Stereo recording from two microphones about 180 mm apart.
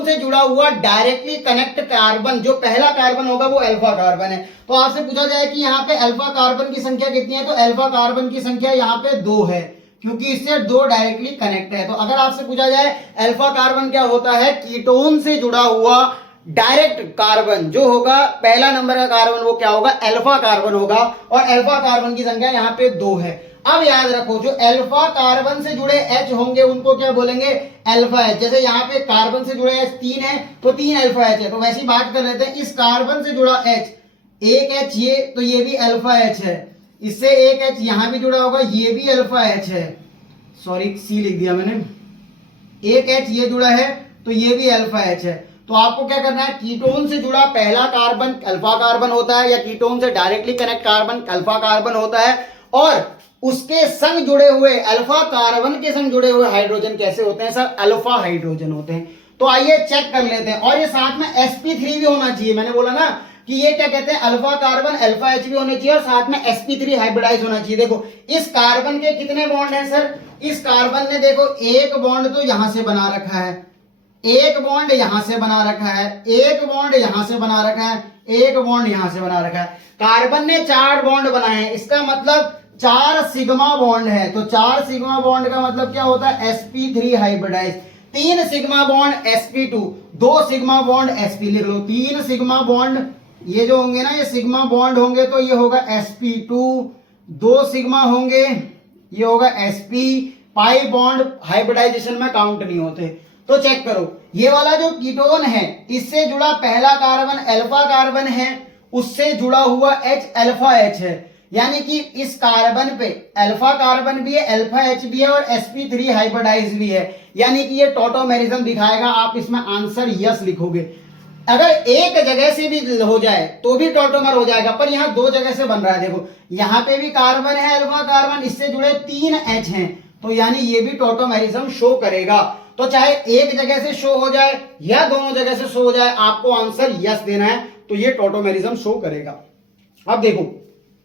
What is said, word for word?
से जुड़ा हुआ डायरेक्टली कनेक्ट कार्बन, जो पहला कार्बन होगा वो अल्फा कार्बन है। तो आपसे पूछा जाए कि यहाँ पे अल्फा कार्बन की संख्या कितनी है, तो अल्फा कार्बन की संख्या यहाँ पे दो है, क्योंकि इससे दो डायरेक्टली कनेक्ट है। तो अगर आपसे पूछा जाए अल्फा कार्बन क्या होता है, कीटोन से जुड़ा हुआ डायरेक्ट कार्बन जो होगा, पहला नंबर का कार्बन वो क्या होगा, अल्फा कार्बन होगा, और अल्फा कार्बन की संख्या यहाँ पे दो है। अब याद रखो, जो अल्फा कार्बन से जुड़े H होंगे उनको क्या बोलेंगे, अल्फा H। जैसे यहाँ पे कार्बन से जुड़े H तीन है तो तीन अल्फा H है, तो वैसी बात कर लेते हैं। इस कार्बन से जुड़ा H एक H ये, तो ये भी अल्फा H है, इससे एक H यहाँ भी जुड़ा होगा, ये भी अल्फा H है, सॉरी सी लिख दिया मैंने, एक H ये जुड़ा है तो ये भी अल्फा H है। तो आपको क्या करना है, कीटोन से जुड़ा पहला कार्बन अल्फा कार्बन होता है, या कीटोन से directly connect carbon alpha carbon होता है, और उसके संग जुड़े हुए अल्फा कार्बन के संग जुड़े हुए हाइड्रोजन कैसे होते हैं सर, अल्फा हाइड्रोजन होते हैं। तो आइए चेक कर लेते हैं, और ये साथ में एस पी थ्री भी होना चाहिए। मैंने बोला ना कि ये क्या कहते हैं, अल्फा कार्बन अल्फा H भी होने चाहिए और साथ में एस पी थ्री हाइब्रिडाइज होना चाहिए। देखो इस कार्बन के कितने बॉन्ड हैं सर, इस कार्बन ने देखो एक बॉन्ड तो यहां से बना रखा है, एक बॉन्ड यहां से बना रखा है, एक बॉन्ड यहां से बना रखा है, एक बॉन्ड यहां से बना रखा है। कार्बन ने चार बॉन्ड बनाए हैं, इसका मतलब चार सिग्मा बॉन्ड है। तो चार सिग्मा बॉन्ड का मतलब क्या होता है, एस पी थ्री हाइब्रिडाइज। तीन sigma bond S P to, दो सिग्मा बॉन्ड एस पी, लिख लो तीन सिग्मा बॉन्ड, ये जो होंगे ना ये सिग्मा बॉन्ड होंगे तो ये होगा एस पी टू, दो सिग्मा होंगे ये होगा S P, pi bond hybridisation में काउंट नहीं होते। तो चेक करो, ये वाला जो कीटोन है इससे जुड़ा पहला कार्बन अल्फा कार्बन है, उससे जुड़ा हुआ H अल्फा H है, यानी कि इस कार्बन पे अल्फा कार्बन भी है, अल्फा H भी है और एस पी थ्री हाइब्रिडाइज भी है, यानी कि ये टोटोमेरिज्म दिखाएगा। आप इसमें आंसर यस लिखोगे। अगर एक जगह से भी हो जाए तो भी टोटोमर हो जाएगा, पर यहाँ दो जगह से बन रहा है। देखो यहाँ पे भी कार्बन है अल्फा कार्बन, इससे जुड़े तीन H हैं, तो यानी ये भी टोटोमेरिज्म शो करेगा। तो चाहे एक जगह से शो हो जाए या दोनों जगह से शो हो जाए, आपको आंसर यस देना है, तो ये टोटोमेरिज्म शो करेगा। अब देखो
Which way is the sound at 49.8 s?
Centre (ahead or behind).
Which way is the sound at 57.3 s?
10° right (ahead or behind).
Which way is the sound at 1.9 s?
40° left (ahead or behind).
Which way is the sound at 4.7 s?
25° left (ahead or behind).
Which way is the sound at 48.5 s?
25° left (ahead or behind).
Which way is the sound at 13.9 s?
25° left (ahead or behind).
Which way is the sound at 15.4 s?
Centre (ahead or behind).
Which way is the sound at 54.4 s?
20° right (ahead or behind).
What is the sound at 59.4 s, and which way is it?
Speech, centre (ahead or behind).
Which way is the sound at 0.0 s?
40° left (ahead or behind).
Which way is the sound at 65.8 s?
35° left (ahead or behind).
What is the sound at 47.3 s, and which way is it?
A woman's voice, 40° left (ahead or behind).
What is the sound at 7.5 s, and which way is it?
Speech, 25° left (ahead or behind).